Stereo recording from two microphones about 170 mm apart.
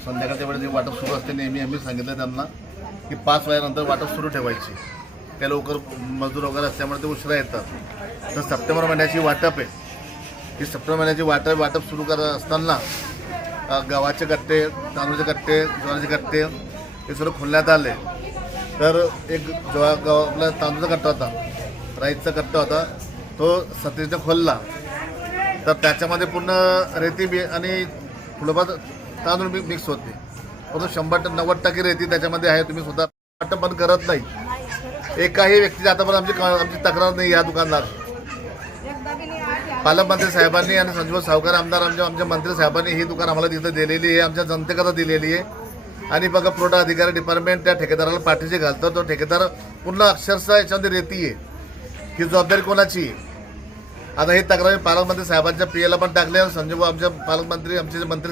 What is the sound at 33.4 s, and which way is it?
Speech, 15° left (ahead or behind).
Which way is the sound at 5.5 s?
Centre (ahead or behind).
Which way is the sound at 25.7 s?
Centre (ahead or behind).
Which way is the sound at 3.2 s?
10° left (ahead or behind).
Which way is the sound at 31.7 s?
Centre (ahead or behind).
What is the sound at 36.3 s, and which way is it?
Speech, 20° left (ahead or behind).